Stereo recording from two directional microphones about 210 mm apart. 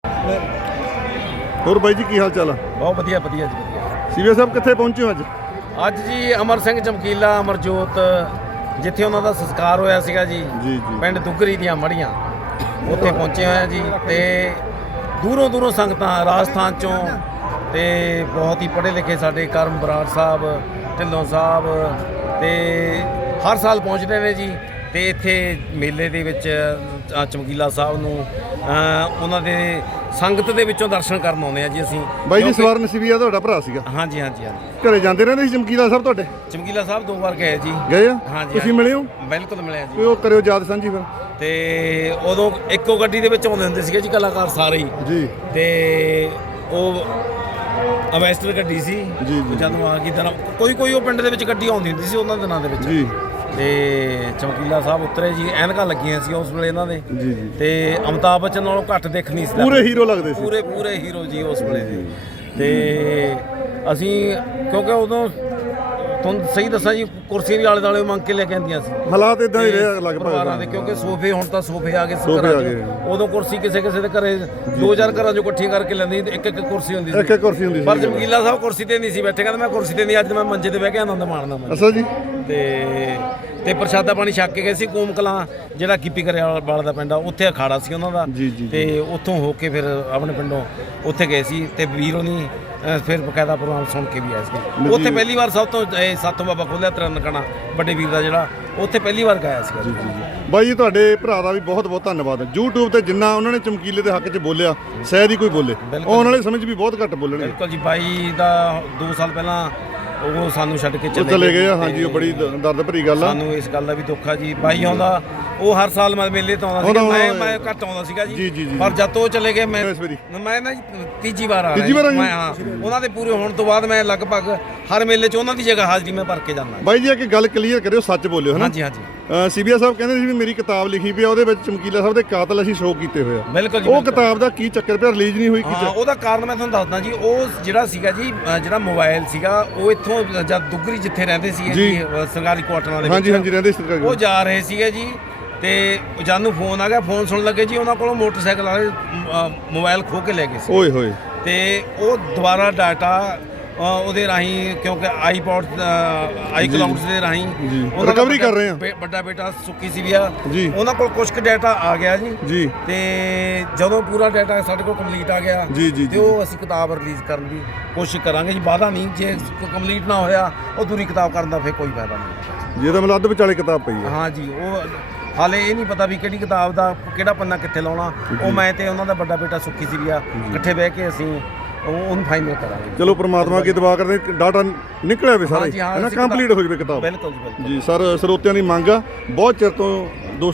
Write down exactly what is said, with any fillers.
ਹੋਰ ਬਾਈ ਜੀ ਕੀ ਹਾਲ ਚਾਲ ਆ? ਬਹੁਤ ਵਧੀਆ ਵਧੀਆ ਜੀ ਵਧੀਆ। ਸੀਵੀਓ ਸਾਹਿਬ ਕਿੱਥੇ ਪਹੁੰਚੇ ਹੋ ਅੱਜ? ਅੱਜ ਜੀ ਅਮਰ ਸਿੰਘ ਚਮਕੀਲਾ ਅਮਰਜੋਤ ਜਿੱਥੇ ਉਹਨਾਂ ਦਾ ਸੰਸਕਾਰ ਹੋਇਆ ਸੀਗਾ ਜੀ ਜੀ ਪਿੰਡ ਦੁੱਗਰੀ ਦੀਆਂ ਮੜੀਆਂ ਉੱਥੇ ਪਹੁੰਚੇ ਹੋਏ ਆ ਜੀ। ਤੇ ਦੂਰੋਂ ਦੂਰੋਂ ਸੰਗਤਾਂ ਰਾਜਸਥਾਨ ਚੋਂ ਤੇ ਬਹੁਤ ਹੀ ਪੜ੍ਹੇ ਲਿਖੇ ਸਾਡੇ ਕਰਮ ਬਰਾੜ ਸਾਹਿਬ, ਢਿੱਲੋਂ ਸਾਹਿਬ ਤੇ ਹਰ ਸਾਲ ਪਹੁੰਚਦੇ ਨੇ ਜੀ। ਤੇ ਇੱਥੇ ਮੇਲੇ ਦੇ ਵਿੱਚ ਚਮਕੀਲਾ ਸਾਹਿਬ ਨੂੰ ਉਹਨਾਂ ਦੇ ਸੰਗਤ ਦੇ ਵਿੱਚੋਂ ਦਰਸ਼ਨ ਕਰਨ ਆਉਂਦੇ ਆ ਜੀ ਅਸੀਂ। ਬਾਈ ਜੀ ਸਵਰਨ ਸੀਵੀਆ ਤੁਹਾਡਾ ਭਰਾ ਸੀਗਾ? ਹਾਂਜੀ ਹਾਂਜੀ ਹਾਂਜੀ। ਘਰੇ ਜਾਂਦੇ ਰਹਿੰਦੇ ਸੀ ਚਮਕੀਲਾ ਸਾਹਿਬ ਤੁਹਾਡੇ? ਚਮਕੀਲਾ ਸਾਹਿਬ ਦੋ ਵਾਰ ਗਏ ਜੀ। ਗਏ ਆ? ਹਾਂਜੀ। ਤੁਸੀਂ ਮਿਲੇ ਹੋ? ਬਿਲਕੁਲ ਮਿਲਿਆ ਜੀ। ਉਹ ਕਰਿਓ ਯਾਦ ਸਾਂਝੀ ਫਿਰ। ਤੇ ਉਦੋਂ ਇੱਕੋ ਗੱਡੀ ਦੇ ਵਿੱਚ ਆਉਂਦੇ ਹੁੰਦੇ ਸੀਗੇ ਜੀ ਕਲਾਕਾਰ ਸਾਰੇ ਹੀ ਜੀ। ਤੇ ਉਹ ਅਵੈਸਟਰ ਗੱਡੀ ਸੀ ਜੀ ਜਦੋਂ ਆ ਗਈ ਦਿਨ ਕੋਈ ਕੋਈ ਉਹ ਪਿੰਡ ਦੇ ਵਿੱਚ ਗੱਡੀ ਆਉਂਦੀ ਹੁੰਦੀ ਸੀ ਉਹਨਾਂ ਦਿਨਾਂ ਦੇ ਵਿੱਚ ਜੀ। ਤੇ ਚਮਕੀਲਾ ਸਾਹਿਬ ਉਤਰੇ ਜੀ, ਐਨਕਾਂ ਲੱਗੀਆਂ ਸੀ ਉਸ ਵੇਲੇ ਇਹਨਾਂ ਦੇ ਜੀ ਜੀ। ਤੇ ਅਮਿਤਾਭ ਬੱਚਨ ਨਾਲੋਂ ਘੱਟ ਦੇਖਣੀ ਸੀ, ਪੂਰੇ ਹੀਰੋ ਲੱਗਦੇ ਸੀ, ਪੂਰੇ ਪੂਰੇ ਹੀਰੋ ਜੀ ਉਸ ਵੇਲੇ ਜੀ। ਤੇ ਅਸੀਂ ਕਿਉਂਕਿ ਉਦੋਂ ਤੁਹਾਨੂੰ ਸਹੀ ਦੱਸਾਂ ਜੀ ਕੁਰਸੀਆਂ ਵੀ ਆਲੇ ਦੁਆਲੇ ਮੰਗ ਕੇ ਲੈ ਕੇ ਆਉਂਦੀਆਂ ਸੀ। ਹਾਲਾਤ ਇਦਾਂ ਹੀ ਰਹੇ ਲਗਭਗ ਦੇ, ਕਿਉਂਕਿ ਸੋਫੇ ਹੁਣ ਤਾਂ ਸੋਫੇ ਆ ਗਏ ਘਰਾਂ 'ਚ। ਉਦੋਂ ਕੁਰਸੀ ਕਿਸੇ ਕਿਸੇ ਦੇ ਘਰੇ ਦੋ ਚਾਰ ਘਰਾਂ 'ਚੋਂ ਇਕੱਠੀਆਂ ਕਰਕੇ ਲੈਂਦੀ, ਇੱਕ ਇੱਕ ਕੁਰਸੀ ਹੁੰਦੀ ਸੀ, ਇੱਕ ਇੱਕ ਕੁਰਸੀ ਹੁੰਦੀ ਸੀ। ਪਰ ਚਮਕੀਲਾ ਸਾਹਿਬ ਕੁਰਸੀ ਤੇ ਨਹੀਂ ਸੀ ਬੈਠੇ, ਕਹਿੰਦੇ ਮੈਂ ਕੁਰਸੀ ਤੇ ਨਹੀਂ, ਅੱਜ ਮੈਂ ਮੰਜੇ ਤੇ ਬਹਿ ਕੇ ਆਨੰਦ ਮਾਣਨਾ ਮੈਂ। ਅੱਛਾ ਜੀ। ਤੇ ਤੇ ਪ੍ਰਸ਼ਾਦਾ ਪਾਣੀ ਛੱਕ ਕੇ ਗਏ ਸੀ ਕੂਮ ਕਲਾਂ, ਜਿਹੜਾ ਕੀਪੀ ਕਰਿਆਵਾਲ ਦਾ ਪਿੰਡ ਆ, ਉੱਥੇ ਅਖਾੜਾ ਸੀ ਉਹਨਾਂ ਦਾ। ਤੇ ਉੱਥੋਂ ਹੋ ਕੇ ਫਿਰ ਆਪਣੇ ਪਿੰਡੋਂ ਉੱਥੇ ਗਏ ਸੀ। ਤੇ ਵੀਰ ਹੋਣੀ ਫਿਰ ਬਕਾਇਦਾ ਪ੍ਰੋਗਰਾਮ ਸੁਣ ਕੇ ਵੀ ਆਏ ਸੀ ਉੱਥੇ। ਪਹਿਲੀ ਵਾਰ ਸਭ ਤੋਂ ਸੱਤ ਬਾਬਾ ਖੋਲ੍ਹਿਆ ਤਿਰਨਕਣਾ ਵੱਡੇ ਵੀਰ ਦਾ ਜਿਹੜਾ, ਉੱਥੇ ਪਹਿਲੀ ਵਾਰ ਗਾਇਆ ਸੀ ਜੀ ਜੀ। ਬਾਈ ਜੀ ਤੁਹਾਡੇ ਭਰਾ ਦਾ ਵੀ ਬਹੁਤ ਬਹੁਤ ਧੰਨਵਾਦ। ਯੂਟਿਊਬ ਤੇ ਜਿੰਨਾ ਉਹਨਾਂ ਨੇ ਚਮਕੀਲੇ ਦੇ ਹੱਕ 'ਚ ਬੋਲਿਆ ਸ਼ਾਇਦ ਹੀ ਕੋਈ ਬੋਲੇ, ਆਉਣ ਵਾਲੇ ਸਮੇਂ 'ਚ ਵੀ ਬਹੁਤ ਘੱਟ ਬੋਲਣਗੇ। ਬਿਲਕੁਲ ਜੀ। ਬਾਈ ਦਾ ਦੋ ਸਾਲ ਪਹਿਲਾਂ ਉਹ ਸਾਨੂੰ ਛੱਡ ਕੇ ਚਲੇ ਗਏ ਆ। ਹਾਂਜੀ, ਉਹ ਬੜੀ ਦਰਦ ਭਰੀ ਗੱਲ ਆ। ਸਾਨੂੰ ਇਸ ਗੱਲ ਦਾ ਵੀ ਦੁੱਖ ਆ ਜੀ। ਬਾਈ ਆਉਂਦਾ, ਉਹ ਹਰ ਸਾਲ ਮੈਂ ਮੇਲੇ ਤੋਂ ਆਉਂਦਾ ਸੀਗਾ, ਮੈਂ ਮੈਂ ਘੱਟ ਆਉਂਦਾ ਸੀਗਾ ਜੀ। ਪਰ ਜਦ ਤੋਂ ਚਲੇ ਗਏ ਮੈਂ ਮੈਂ ਨਾ ਜੀ ਤੀਜੀ ਵਾਰ ਆ ਰਿਹਾ ਮੈਂ। ਹਾਂ, ਉਹਨਾਂ ਦੇ ਪੂਰੇ ਹੋਣ ਤੋਂ ਬਾਅਦ ਮੈਂ ਲਗਭਗ ਹਰ ਮੇਲੇ 'ਚ ਉਹਨਾਂ ਦੀ ਜਗ੍ਹਾ ਹਾਜ਼ਰੀ ਮੈਂ ਭਰ ਕੇ ਜਾਂਦਾ। ਬਾਈ ਜੀ ਇੱਕ ਗੱਲ ਕਲੀਅਰ ਕਰਿਓ, ਸੱਚ ਬੋਲਿਓ। ਹਾਂਜੀ ਹਾਂਜੀ। ਸੀਬੀਆ ਸਾਹਿਬ ਕਹਿੰਦੇ ਸੀ ਵੀ ਮੇਰੀ ਕਿਤਾਬ ਲਿਖੀ ਪਈ ਆ, ਉਹਦੇ ਵਿੱਚ ਚਮਕੀਲਾ ਸਾਹਿਬ ਦੇ ਕਾਤਲ ਅਸੀਂ ਸ਼ੋਅ ਕੀਤੇ ਹੋਏ ਆ। ਬਿਲਕੁਲ ਜੀ। ਉਹ ਕਿਤਾਬ ਦਾ ਕੀ ਚੱਕਰ ਪਿਆ, ਰਿਲੀਜ਼ ਨਹੀਂ ਹੋਈ? ਹਾਂ, ਉਹਦਾ ਕਾਰਨ ਮੈਂ ਤੁਹਾਨੂੰ ਦੱਸਦਾ ਜੀ। ਉਹ ਜਿਹੜਾ ਸੀਗਾ ਜੀ, ਜਿਹੜਾ ਮੋਬਾਈਲ ਸੀਗਾ, ਉਹ ਇੱਥੋਂ ਜਦ ਦੁੱਗਰੀ ਜਿੱਥੇ ਰਹਿੰਦੇ ਸੀਗੇ ਜੀ ਸਰਕਾਰੀ ਕੁਆਟਰਾਂ ਦੇ ਵਿੱਚ, ਹਾਂਜੀ ਹਾਂਜੀ ਰਹਿੰਦੇ ਸੀ, ਉਹ ਜਾ ਰਹੇ ਸੀਗੇ ਜੀ। ਤੇ ਜਦ ਨੂੰ ਫੋਨ ਆ ਗਿਆ, ਫੋਨ ਸੁਣ ਲੱਗੇ ਜੀ, ਉਹਨਾਂ ਕੋਲੋਂ ਮੋਟਰਸਾਈਕਲ ਵਾਲੇ ਮੋਬਾਈਲ ਖੋਹ ਕੇ ਲੈ ਗਏ ਸੀ। ਓਏ ਹੋਏ। ਤੇ ਉਹ ਦੁਬਾਰਾ ਡਾਟਾ ਉਹਦੇ ਰਾਹੀਂ, ਕਿਉਂਕਿ ਆਈਪੌਡ ਆਈ ਕਲਾਊਡਸ ਦੇ ਰਾਹੀਂ ਰਿਕਵਰੀ ਕਰ ਰਹੇ ਆ। ਵੱਡਾ ਬੇਟਾ ਸੁੱਕੀ ਸੀਵੀਆ, ਉਹਨਾਂ ਕੋਲ ਕੁਛ ਕੁ ਡਾਟਾ ਆ ਗਿਆ ਜੀ। ਤੇ ਜਦੋਂ ਪੂਰਾ ਡਾਟਾ ਸਾਡੇ ਕੋਲ ਕੰਪਲੀਟ ਆ ਗਿਆ ਤੇ ਉਹ ਅਸੀਂ ਕਿਤਾਬ ਰਿਲੀਜ਼ ਕਰਨ ਦੀ ਕੋਸ਼ਿਸ਼ ਕਰਾਂਗੇ ਜੀ। ਵਾਅਦਾ ਨਹੀਂ, ਜੇ ਕੰਪਲੀਟ ਨਾ ਹੋਇਆ ਉਹ ਦੂਰੀ ਕਿਤਾਬ ਕਰਨ ਦਾ ਫਿਰ ਕੋਈ ਫਾਇਦਾ ਨਹੀਂ। ਜੇ ਤਾਂ ਮਤਲਬ ਅੱਧ ਵਿਚਾਲੇ ਕਿਤਾਬ ਪਈ ਹੈ। ਹਾਂ ਜੀ। ਉਹ ਹਾਲੇ ਇਹ ਨਹੀਂ ਪਤਾ ਵੀ ਕਿਹੜੀ ਕਿਤਾਬ ਦਾ ਕਿਹੜਾ ਪੰਨਾ ਕਿੱਥੇ ਲਾਉਣਾ, ਉਹ ਮੈਂ ਤੇ ਉਹਨਾਂ ਦਾ ਵੱਡਾ ਬੇਟਾ ਸੁੱਕੀ ਸੀਵੀਆ ਇਕੱਠੇ ਬਹਿ ਕੇ ਅਸੀਂ ਉਹਨੂੰ ਫਾਈਨਲ ਕਰਾਂਗੇ। ਚਲੋ ਪਰਮਾਤਮਾ ਕੀ ਦੁਆ ਕਰਦੇ, ਡਾਟਾ ਨਿਕਲਿਆ ਵੇ ਸਾਰਾ, ਹੈ ਨਾ, ਕੰਪਲੀਟ ਹੋ ਜਾਵੇ ਕਿਤਾਬ। ਬਿਲਕੁਲ ਜੀ। ਸਰ ਸਰੋਤਿਆਂ ਦੀ ਮੰਗ ਆ ਬਹੁਤ ਚਿਰ ਤੋਂ।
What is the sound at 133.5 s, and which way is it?
A man's voice, 5° left (ahead or behind).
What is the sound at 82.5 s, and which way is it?
A man's voice, 5° left (ahead or behind).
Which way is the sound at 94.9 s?
5° left (ahead or behind).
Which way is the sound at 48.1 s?
35° left (ahead or behind).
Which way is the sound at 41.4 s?
Centre (ahead or behind).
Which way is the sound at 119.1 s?
Centre (ahead or behind).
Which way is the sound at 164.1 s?
25° right (ahead or behind).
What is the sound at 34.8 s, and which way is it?
Speech, 10° right (ahead or behind).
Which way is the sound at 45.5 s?
40° right (ahead or behind).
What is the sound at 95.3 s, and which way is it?
A man's voice, 5° left (ahead or behind).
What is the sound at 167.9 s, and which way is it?
Speech, 35° left (ahead or behind).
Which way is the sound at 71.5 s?
Centre (ahead or behind).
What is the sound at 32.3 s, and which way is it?
A man's voice, 5° right (ahead or behind).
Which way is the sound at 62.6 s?
5° left (ahead or behind).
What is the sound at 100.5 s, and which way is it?
A man's voice, 5° right (ahead or behind).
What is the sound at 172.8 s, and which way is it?
A man's voice, 10° left (ahead or behind).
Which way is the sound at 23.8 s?
Centre (ahead or behind).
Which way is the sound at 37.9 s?
10° right (ahead or behind).